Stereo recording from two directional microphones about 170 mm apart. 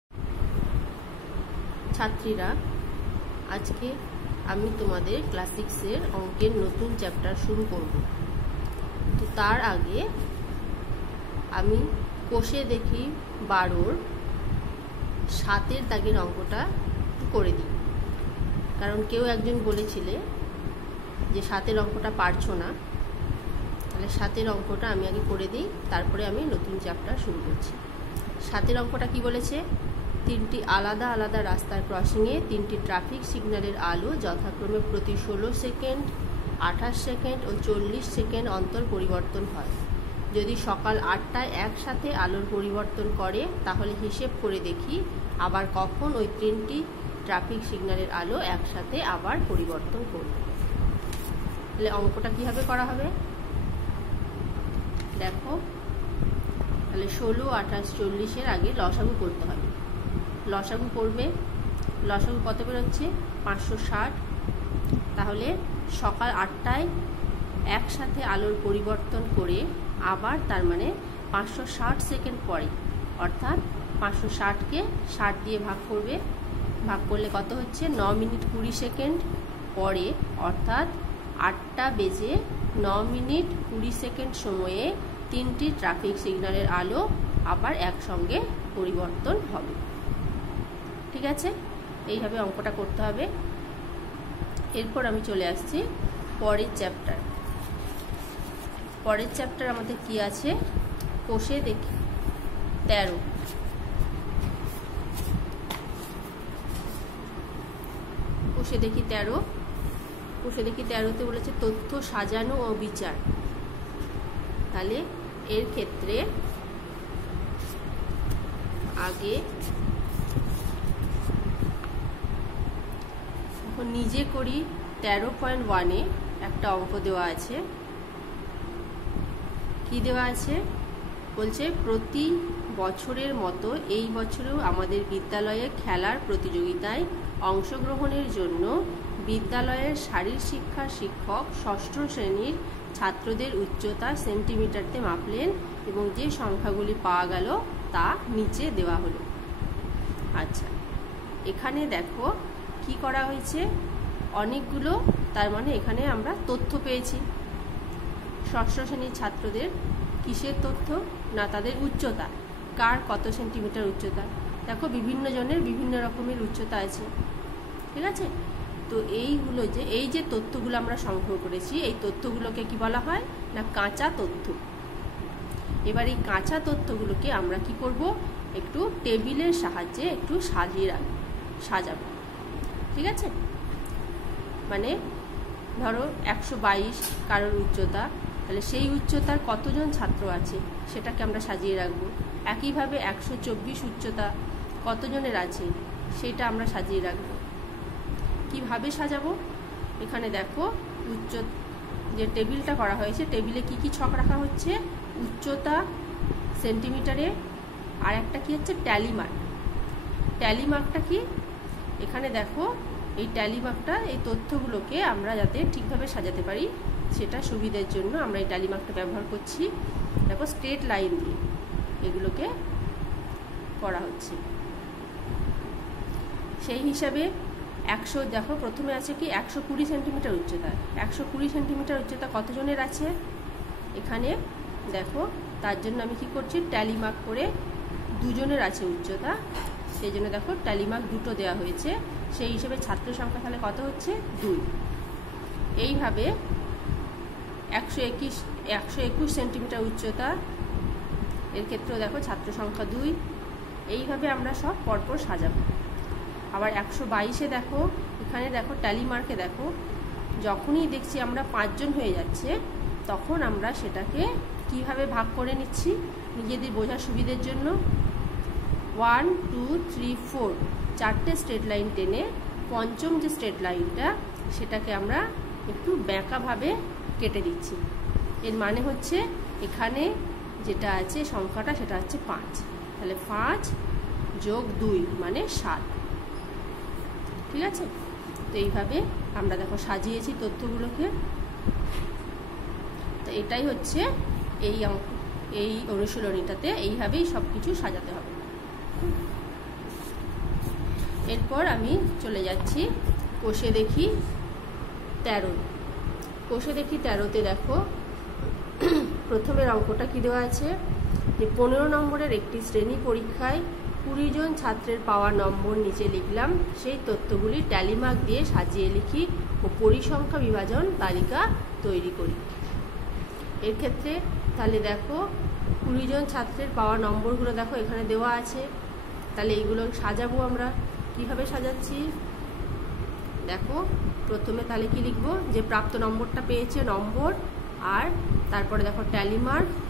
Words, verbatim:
ছাত্রীরা, আজকে আমি তোমাদের ক্লাস সিক্সের অঙ্কের নতুন চ্যাপ্টার শুরু করব। তো তার আগে আমি কোষে দেখি বারোর সাতের দাগের অঙ্কটা করে দিই, কারণ কেউ একজন বলেছিলে যে সাতের অঙ্কটা পারছো না। তাহলে সাতের অঙ্কটা আমি আগে করে দিই, তারপরে আমি নতুন চ্যাপ্টার শুরু করছি। সাতের অঙ্কটা কি বলেছে? তিনটি আলাদা আলাদা রাস্তার ক্রসিংয়ে তিনটি ট্রাফিক সিগন্যালের আলো যথাক্রমে প্রতি ষোলো সেকেন্ড, আঠাশ সেকেন্ড ও চল্লিশ সেকেন্ড অন্তর পরিবর্তন হয়। যদি সকাল আটটায় একসাথে আলোর পরিবর্তন করে, তাহলে হিসেব করে দেখি আবার কখন ওই তিনটি ট্রাফিক সিগন্যালের আলো একসাথে আবার পরিবর্তন করবে। তাহলে অঙ্কটা কীভাবে করা হবে দেখো। তাহলে ষোলো, আঠাশ, চল্লিশের আগে লসাগু করতে হবে। লসাগু করবে, লসাগু কত বেরোচ্ছে? পাঁচশো ষাট। তাহলে সকাল আটটায় একসাথে আলোর পরিবর্তন করে আবার তার মানে পাঁচশো ষাট সেকেন্ড পরে, অর্থাৎ পাঁচশো ষাটকে ষাট দিয়ে ভাগ করবে। ভাগ করলে কত হচ্ছে? ন মিনিট কুড়ি সেকেন্ড পরে, অর্থাৎ আটটা বেজে ন মিনিট কুড়ি সেকেন্ড সময়ে তিনটি ট্রাফিক সিগন্যালের আলো আবার একসঙ্গে পরিবর্তন হবে। ঠিক আছে, এইভাবে অঙ্কটা করতে হবে। এরপর আমি চলে আসছি পরের চ্যাপ্টার। পরের চ্যাপ্টার আমাদের কি আছে? কোষে দেখি তেরো। কোষে দেখি তেরো। কোষে দেখি তেরোতে বলেছে তথ্য সাজানো ও বিচার। তাহলে এর ক্ষেত্রে আগে নিজে করি তেরো পয়েন্ট ওয়ানে একটা অঙ্ক দেওয়া আছে। কি দেওয়া আছে? বলছে প্রতি বছরের মতো এই বছরেও আমাদের বিদ্যালয়ে খেলার প্রতিযোগিতায় অংশগ্রহণের জন্য বিদ্যালয়ের শারীর শিক্ষা শিক্ষক ষষ্ঠ শ্রেণীর ছাত্রদের উচ্চতা সেন্টিমিটারতে মাপলেন এবং যে সংখ্যাগুলি পাওয়া গেল তা নিচে দেওয়া হলো। আচ্ছা, এখানে দেখো কি করা হয়েছে, অনেকগুলো, তার মানে এখানে আমরা তথ্য পেয়েছি। ষষ্ঠ শ্রেণীর ছাত্রদের কিসের তথ্য? না, তাদের উচ্চতা। কার কত সেন্টিমিটার উচ্চতা? দেখো বিভিন্ন জনের বিভিন্ন রকমের উচ্চতা আছে। ঠিক আছে, তো এইগুলো যে এই যে তথ্যগুলো আমরা সংগ্রহ করেছি, এই তথ্যগুলোকে কি বলা হয়? না, কাঁচা তথ্য। এবার এই কাঁচা তথ্যগুলোকে আমরা কি করব? একটু টেবিলের সাহায্যে একটু সাজিয়ে রাখবো, সাজাবো। ঠিক আছে, মানে ধরো একশো বাইশ কারোর উচ্চতা, তাহলে সেই উচ্চতার কতজন ছাত্র আছে সেটাকে আমরা সাজিয়ে রাখবো। একইভাবে একশো চব্বিশ উচ্চতা কতজনের আছে সেটা আমরা সাজিয়ে রাখবো। কিভাবে সাজাবো, এখানে দেখো উচ্চ যে টেবিলটা করা হয়েছে, টেবিলে কি কি ছক রাখা হচ্ছে, উচ্চতা সেন্টিমিটারে, আর একটা কি হচ্ছে ট্যালি মার্ক। ট্যালি মার্কটা কি, এখানে দেখো এই ট্যালি মার্কটা এই তথ্যগুলোকে আমরা যাতে ঠিকভাবে সাজাতে পারি সেটা সুবিধার জন্য আমরা এই ট্যালি মার্কটা ব্যবহার করছি। দেখো স্ট্রেট লাইন দিয়ে এগুলোকে করা হচ্ছে। সেই হিসাবে একশো দেখো প্রথমে আছে কি একশো কুড়ি সেন্টিমিটার উচ্চতা, একশো কুড়ি সেন্টিমিটার উচ্চতা কতজনের আছে এখানে দেখো, তার জন্য আমি কি করছি ট্যালি মার্ক করে দুজনের আছে উচ্চতা, সেই জন্য দেখো ট্যালি মার্ক দুটো দেওয়া হয়েছে। সেই হিসেবে ছাত্র সংখ্যা তাহলে কত হচ্ছে দুই। এইভাবে একশো একুশ একশো একুশ সেন্টিমিটার উচ্চতা, এর ক্ষেত্রেও দেখো ছাত্র সংখ্যা দুই। এইভাবে আমরা সব পরপর সাজাবো। আবার একশো বাইশে দেখো, এখানে দেখো ট্যালি মার্কে দেখো যখনই দেখছি আমরা পাঁচজন হয়ে যাচ্ছে তখন আমরা সেটাকে কিভাবে ভাগ করে নিচ্ছি নিজেদের বোঝার সুবিধের জন্য। ওয়ান টু থ্রি ফোর চারটে স্ট্রেট লাইন টেনে পঞ্চম যে স্ট্রেট লাইনটা সেটাকে আমরা একটু ব্যাঁকাভাবে কেটে দিচ্ছি। এর মানে হচ্ছে এখানে যেটা আছে সংখ্যাটা সেটা হচ্ছে পাঁচ, তাহলে পাঁচ যোগ দুই মানে সাত। ঠিক আছে, তো এইভাবে আমরা দেখো সাজিয়েছি তথ্যগুলোকে। তো এটাই হচ্ছে এই এই অনুশীলনীটাতে এইভাবেই সব কিছু সাজাতে হবে। এরপর আমি চলে যাচ্ছি কোষে দেখি তেরো। কোষে দেখি তেরোতে দেখো প্রথমের অঙ্কটা কি দেওয়া আছে যে পনেরো নম্বরের একটি শ্রেণী পরীক্ষায় কুড়ি জন ছাত্রের পাওয়া নম্বর নিচে লিখলাম, সেই তথ্যগুলি ট্যালি মার্ক দিয়ে সাজিয়ে লিখি ও পরিসংখ্যা বিভাজন তালিকা তৈরি করি। এর ক্ষেত্রে তাহলে দেখো কুড়ি জন ছাত্রের পাওয়া নম্বরগুলো দেখো এখানে দেওয়া আছে, তাহলে এইগুলো সাজাবো আমরা। কিভাবে সাজাচ্ছি দেখো, প্রথমে তাহলে কি লিখবো যে প্রাপ্ত নম্বরটা পেয়েছে নম্বর, আর তারপরে দেখো ট্যালি মার্ক,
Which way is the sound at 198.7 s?
Centre (ahead or behind).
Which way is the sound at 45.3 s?
5° right (ahead or behind).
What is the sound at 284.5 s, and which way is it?
A woman's voice, 5° right (ahead or behind).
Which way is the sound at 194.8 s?
5° left (ahead or behind).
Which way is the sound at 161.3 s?
Centre (ahead or behind).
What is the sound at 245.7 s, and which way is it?
A woman's voice, centre (ahead or behind).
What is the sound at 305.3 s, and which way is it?
A woman's voice, centre (ahead or behind).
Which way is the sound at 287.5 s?
Centre (ahead or behind).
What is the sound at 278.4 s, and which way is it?
A woman's voice, centre (ahead or behind).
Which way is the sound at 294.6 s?
Centre (ahead or behind).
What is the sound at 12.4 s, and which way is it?
Speech, 5° right (ahead or behind).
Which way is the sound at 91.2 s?
Centre (ahead or behind).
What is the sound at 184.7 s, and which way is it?
Speech, 5° left (ahead or behind).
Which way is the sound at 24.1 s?
Centre (ahead or behind).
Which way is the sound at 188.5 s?
5° left (ahead or behind).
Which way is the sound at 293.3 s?
Centre (ahead or behind).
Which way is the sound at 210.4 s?
Centre (ahead or behind).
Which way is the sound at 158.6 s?
Centre (ahead or behind).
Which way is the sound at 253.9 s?
Centre (ahead or behind).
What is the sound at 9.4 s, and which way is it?
Speech, centre (ahead or behind).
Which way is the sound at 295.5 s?
Centre (ahead or behind).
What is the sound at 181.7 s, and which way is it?
Speech, 5° left (ahead or behind).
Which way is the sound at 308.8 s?
Centre (ahead or behind).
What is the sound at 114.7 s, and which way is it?
A woman's voice, centre (ahead or behind).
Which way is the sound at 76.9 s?
Centre (ahead or behind).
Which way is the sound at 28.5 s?
Centre (ahead or behind).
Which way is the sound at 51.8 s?
10° right (ahead or behind).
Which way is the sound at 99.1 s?
Centre (ahead or behind).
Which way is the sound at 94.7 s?
Centre (ahead or behind).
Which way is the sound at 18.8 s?
5° right (ahead or behind).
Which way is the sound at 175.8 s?
5° left (ahead or behind).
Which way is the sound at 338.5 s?
Centre (ahead or behind).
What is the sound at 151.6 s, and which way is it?
A woman's voice, 5° left (ahead or behind).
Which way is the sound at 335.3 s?
Centre (ahead or behind).